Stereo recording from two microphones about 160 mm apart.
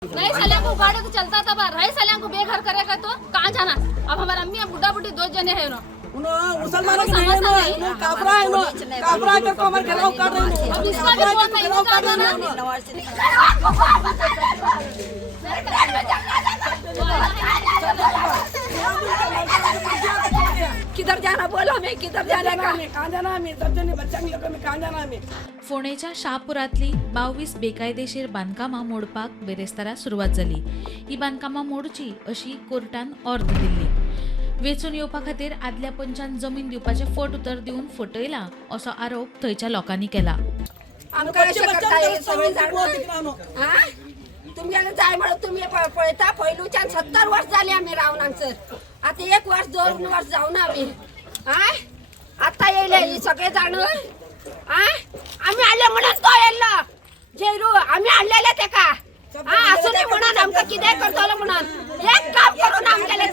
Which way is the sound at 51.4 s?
25° right (ahead or behind).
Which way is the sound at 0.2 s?
25° left (ahead or behind).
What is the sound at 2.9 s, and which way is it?
Music, 5° left (ahead or behind).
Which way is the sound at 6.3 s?
20° right (ahead or behind).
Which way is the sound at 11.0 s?
20° left (ahead or behind).